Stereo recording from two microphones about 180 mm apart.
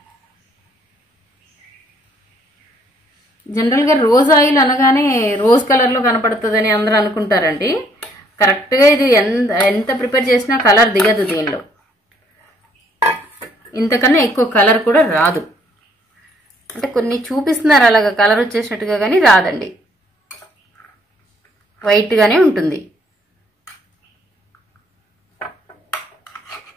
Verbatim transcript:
General గా rose oil అనగానే rose colour లో కనపడుతుందని అందరూ అనుకుంటారండి. కరెక్ట్ గా ఇది ఎంత ఎంత ప్రిపేర్ చేసినా కలర్ దిగదు. దీనిలో ఇంతకన్నా ఎక్కువ కలర్ కూడా రాదు. అంటే కొన్ని చూపిస్తున్నారు అలాగా కలర్ వచ్చేసినట్టుగా, కానీ రాదండి, వైట్ గానే ఉంటుంది.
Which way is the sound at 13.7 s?
15° left (ahead or behind).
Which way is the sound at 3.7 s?
20° left (ahead or behind).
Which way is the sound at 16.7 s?
Centre (ahead or behind).